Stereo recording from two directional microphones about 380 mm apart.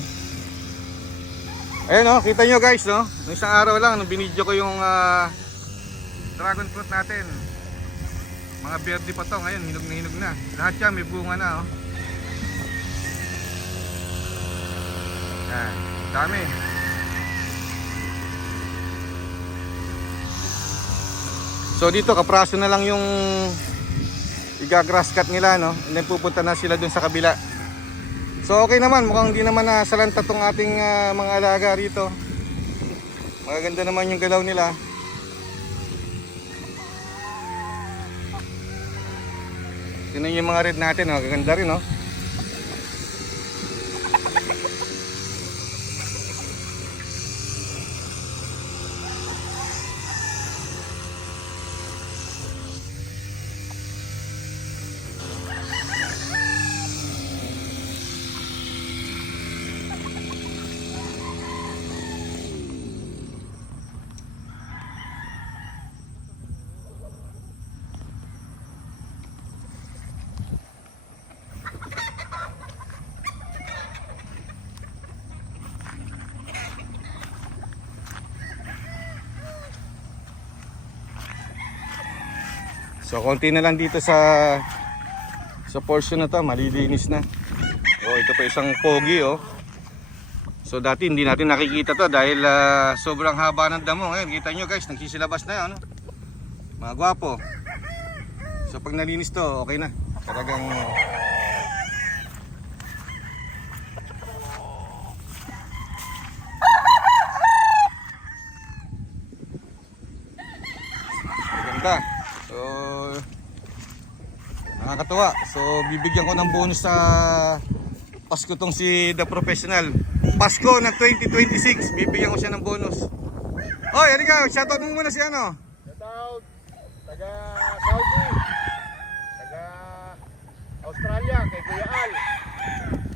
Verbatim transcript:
Ayun o, kita nyo guys, no? Nung isang araw lang, nung binidyo ko yung uh, dragon fruit natin, mga berde pa to, ngayon hinog na hinog na. Lahat yan may bunga na, oh. Yan, dami. So dito kapraso na lang yung iga-grass cut nila, no? And then pupunta na sila dun sa kabila. So okay naman, mukhang hindi naman nasalanta tong ating uh, mga alaga rito. Magaganda naman yung galaw nila. Tingnan yung mga red natin, oh. Gaganda rin, oh. So konti na lang dito sa sa portion na to, malilinis na. Oh, ito pa isang pogi, oh. So dati hindi natin nakikita to dahil uh, sobrang haba ng damo. Ngayon kita nyo guys, nagsisilabas na 'yan, no? Mga gwapo. So pag nalinis to, okay na. Talagang maganda. So nakakatuwa. So bibigyan ko ng bonus sa Pasko tong si The Professional. Pasko ng twenty twenty-six, bibigyan ko siya ng bonus. Oy, halika, shoutout mo muna si ano? Shoutout taga Saudi, taga Australia, kay Kuya Al.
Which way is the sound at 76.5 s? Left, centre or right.
Right.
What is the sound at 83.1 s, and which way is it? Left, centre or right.
Speech, centre.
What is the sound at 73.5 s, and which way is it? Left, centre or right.
Dog, right.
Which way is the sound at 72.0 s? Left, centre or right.
Left.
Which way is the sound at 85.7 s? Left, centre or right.
Centre.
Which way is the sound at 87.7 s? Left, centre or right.
Right.